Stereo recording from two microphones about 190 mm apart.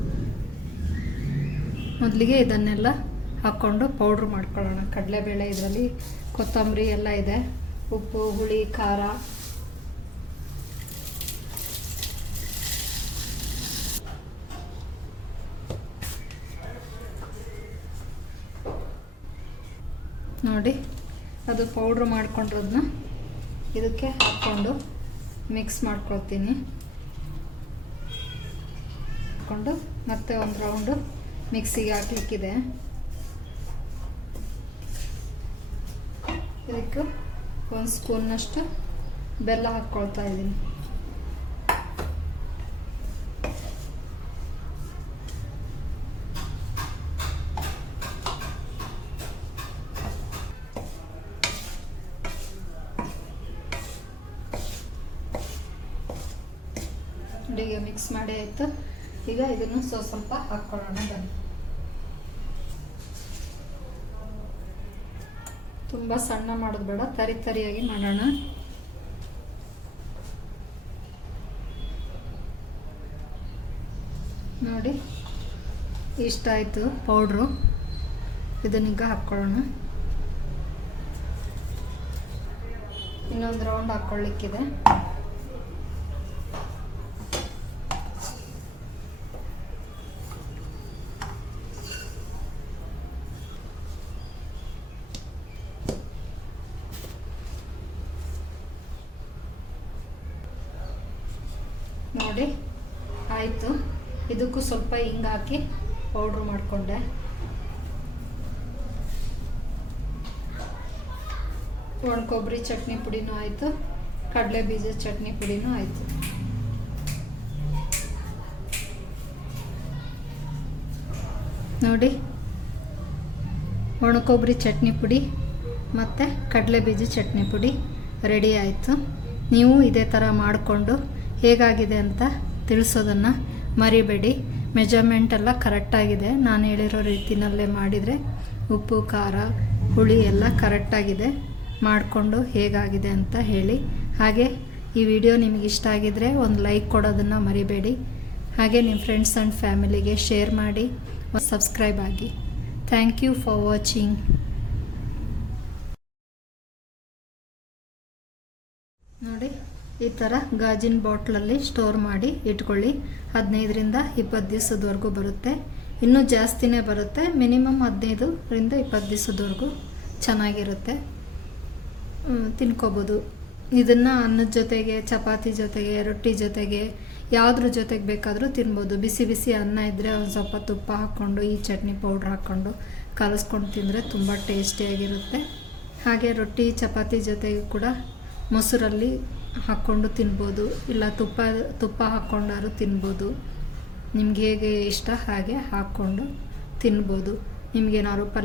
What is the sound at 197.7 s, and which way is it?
A woman's voice, 55° left (ahead or behind).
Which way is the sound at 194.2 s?
55° left (ahead or behind).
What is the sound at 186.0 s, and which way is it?
A woman's voice, 60° left (ahead or behind).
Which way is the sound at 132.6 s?
65° left (ahead or behind).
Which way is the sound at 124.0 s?
55° left (ahead or behind).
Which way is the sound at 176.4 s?
55° left (ahead or behind).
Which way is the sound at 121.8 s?
55° left (ahead or behind).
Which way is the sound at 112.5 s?
40° left (ahead or behind).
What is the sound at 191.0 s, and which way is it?
A woman's voice, 60° left (ahead or behind).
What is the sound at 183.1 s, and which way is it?
A woman's voice, 55° left (ahead or behind).